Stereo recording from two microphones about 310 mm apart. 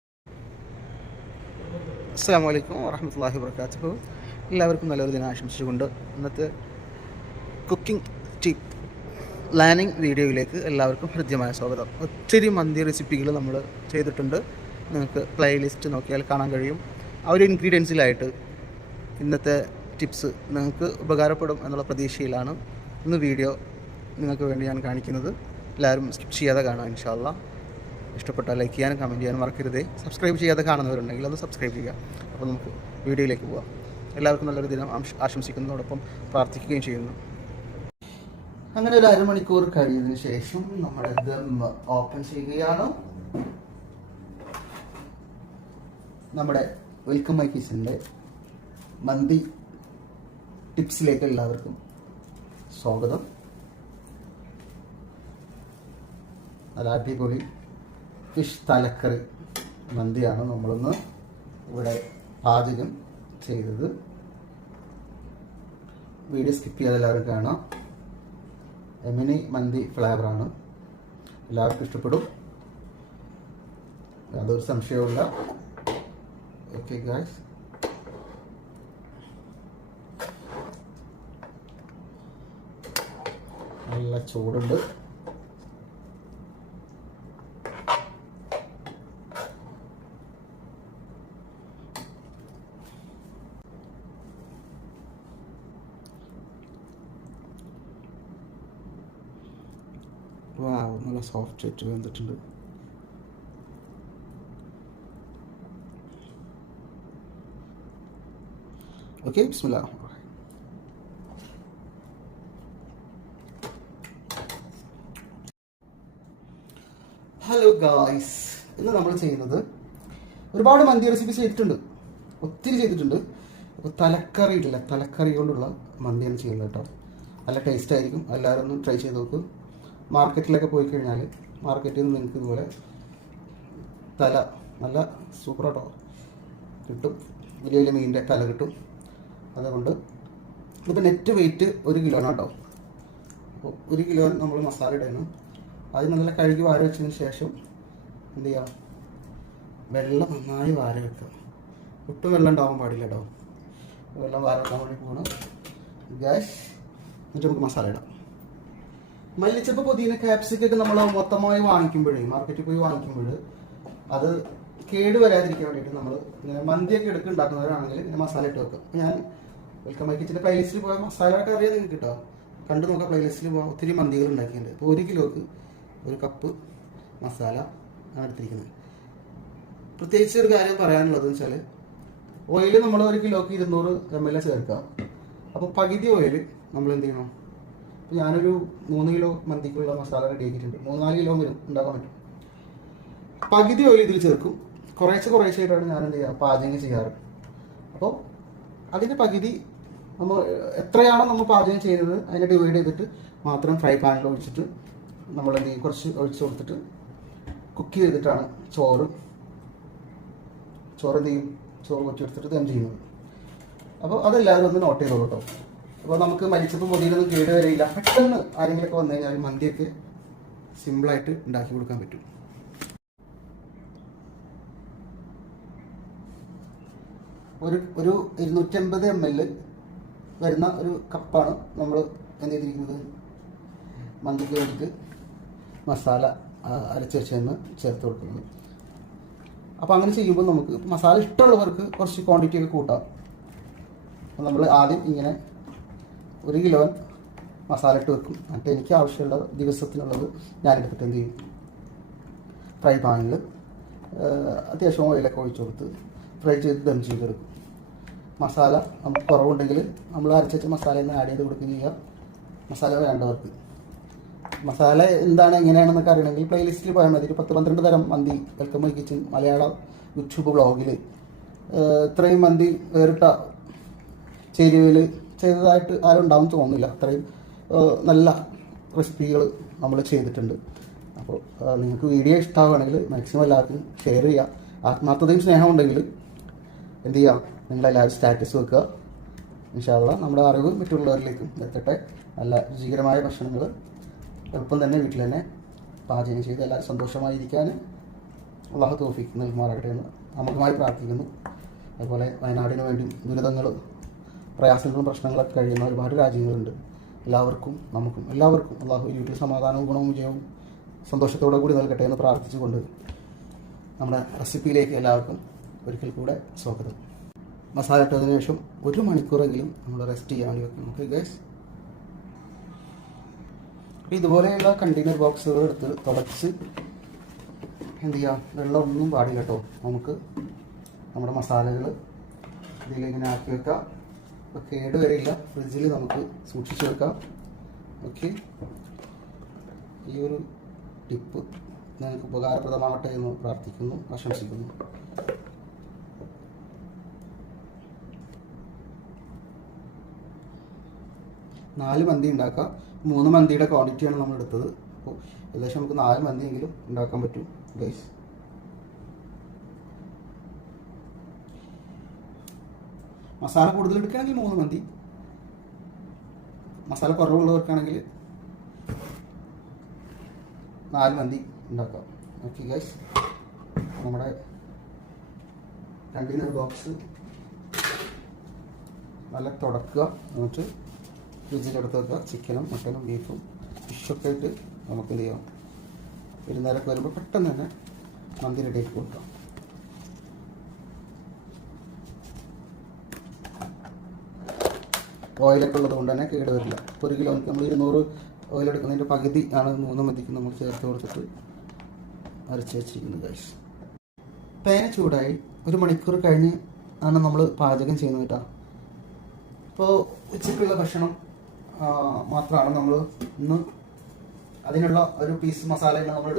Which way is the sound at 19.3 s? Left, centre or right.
Centre.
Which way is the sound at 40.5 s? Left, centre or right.
Right.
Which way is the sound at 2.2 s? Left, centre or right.
Centre.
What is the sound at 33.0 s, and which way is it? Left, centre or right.
A man's voice, centre.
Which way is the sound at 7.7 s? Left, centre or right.
Centre.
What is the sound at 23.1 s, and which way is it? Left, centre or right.
A man's voice, centre.